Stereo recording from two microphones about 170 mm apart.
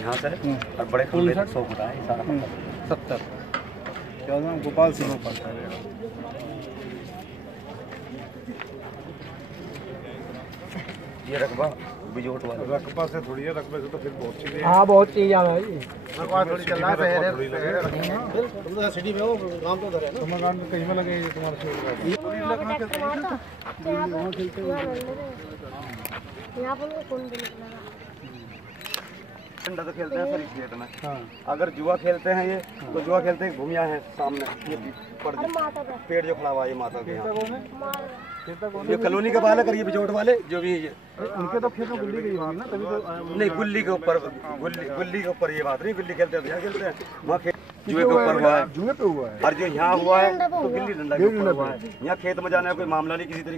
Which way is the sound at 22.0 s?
Centre (ahead or behind).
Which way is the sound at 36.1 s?
40° right (ahead or behind).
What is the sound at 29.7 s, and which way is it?
Speech, 10° right (ahead or behind).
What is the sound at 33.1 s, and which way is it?
Speech, 10° right (ahead or behind).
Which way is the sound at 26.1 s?
10° left (ahead or behind).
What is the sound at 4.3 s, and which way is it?
Speech, 20° left (ahead or behind).